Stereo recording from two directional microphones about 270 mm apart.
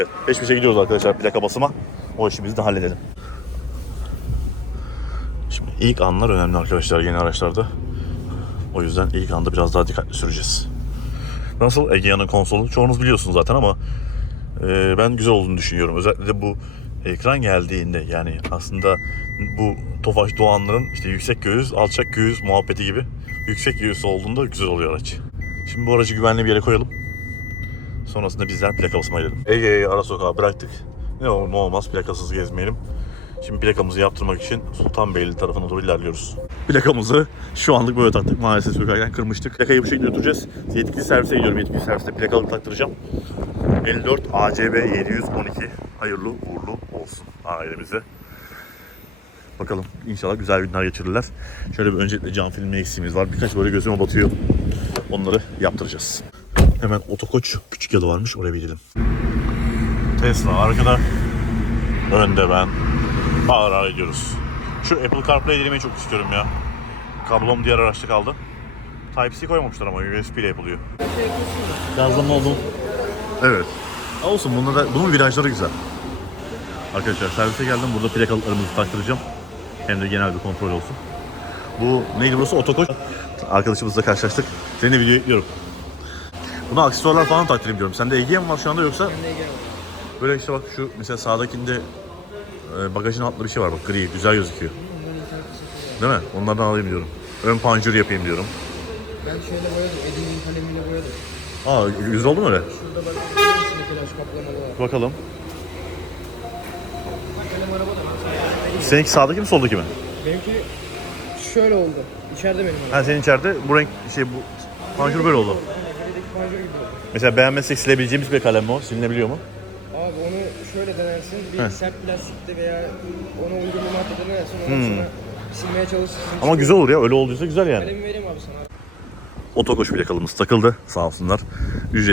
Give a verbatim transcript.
Peş peşe gidiyoruz arkadaşlar plaka basıma. O işimizi de halledelim. Şimdi ilk anlar önemli arkadaşlar yeni araçlarda. O yüzden ilk anda biraz daha dikkatli süreceğiz. Nasıl Egea'nın konsolu? Çoğunuz biliyorsunuz zaten ama e, ben güzel olduğunu düşünüyorum. Özellikle de bu ekran geldiğinde, yani aslında bu Tofaş Doğanların işte yüksek göğüs, alçak göğüs muhabbeti gibi yüksek göğüs olduğunda güzel oluyor araç. Şimdi bu aracı güvenli bir yere koyalım. Sonrasında bizler plaka basmaya gidelim. Egea'yı ara sokağa bıraktık. Ne olur ne olmaz plakasız gezmeyelim. Şimdi plakamızı yaptırmak için Sultanbeyli tarafına doğru ilerliyoruz. Plakamızı şu anlık böyle taktık. Maalesef sökerken kırmıştık. Plakayı bu şekilde götüreceğiz. Yetkili servise gidiyorum. Yetkili serviste plakalık taktıracağım. elli dört A C B yedi yüz on iki. Hayırlı uğurlu olsun ailemize. Bakalım inşallah güzel günler geçirirler. Şöyle bir öncelikle cam filmi eksiğimiz var. Birkaç böyle gözüme batıyor. Onları yaptıracağız. Hemen Otokoç küçük yalı varmış. Oraya bir gidelim. Tesla arkada. Önde ben. Ağır ağır gidiyoruz. Şu Apple CarPlay denemeyi çok istiyorum ya. Kablom diğer araçta kaldı. Type-C koymamışlar ama U S B ile yapılıyor. Gazlama oldum. Evet. Olsun, bunda da bunun virajları güzel. Arkadaşlar servise geldim. Burada plakalıklarımızı taktıracağım. Hem de genel bir kontrol olsun. Bu neydi burası? Otokoç. Arkadaşımızla karşılaştık. Seninle video ekliyorum. Buna aksesuarlar falan taktırayım diyorum. Sende Egea mi var şu anda yoksa? Sende Egea var. Böyle işte bak şu mesela sağdakinde bagajın altında bir şey var bak, gri, güzel gözüküyor. Değil mi? Onlardan alayım diyorum. Ön panjur yapayım diyorum. Ben şöyle boyadım, Edding'in kalemiyle boyadım. Aa, güzel oldu mu öyle? Şurada bak, şurada flash kaplamalı var. Bakalım. Bak kalem arabada var. Seninki sağdaki mi soldaki mi? Benimki şöyle oldu. İçeride benim arabam. Ha, senin içeride bu renk şey, bu panjur böyle oldu. Panjur gibi oldu. Mesela beğenmezsek silebileceğimiz bir kalem mi o? Silinebiliyor mu? Abi onu şöyle denersin, bir Heh. sert plastikte veya ona uygun bir maddede denersin, ondan hmm. sonra silmeye çalışırsın. Ama güzel olur ya, öyle olduysa güzel yani. Kalemi vereyim abi sana. Otokoç plakalımız takıldı, sağ olsunlar. Ücret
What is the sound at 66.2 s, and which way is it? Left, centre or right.
Speech, left.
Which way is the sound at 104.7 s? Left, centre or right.
Centre.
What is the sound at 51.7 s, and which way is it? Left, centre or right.
Speech, left.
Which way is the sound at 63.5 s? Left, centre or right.
Left.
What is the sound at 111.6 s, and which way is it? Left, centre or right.
Speech, right.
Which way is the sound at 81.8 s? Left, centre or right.
Centre.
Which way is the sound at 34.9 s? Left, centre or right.
Left.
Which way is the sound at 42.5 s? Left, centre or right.
Centre.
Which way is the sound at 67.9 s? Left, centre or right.
Left.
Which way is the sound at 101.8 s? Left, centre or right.
Centre.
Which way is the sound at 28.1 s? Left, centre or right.
Left.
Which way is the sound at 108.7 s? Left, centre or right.
Centre.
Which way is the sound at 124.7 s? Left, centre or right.
Centre.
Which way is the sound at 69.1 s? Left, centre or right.
Left.